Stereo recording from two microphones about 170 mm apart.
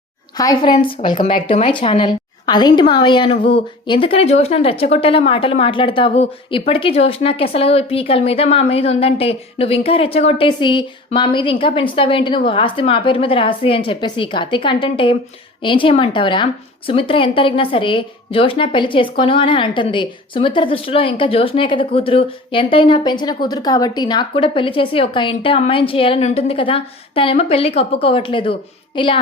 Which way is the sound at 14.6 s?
30° left (ahead or behind).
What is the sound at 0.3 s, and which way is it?
A woman's voice, 25° left (ahead or behind).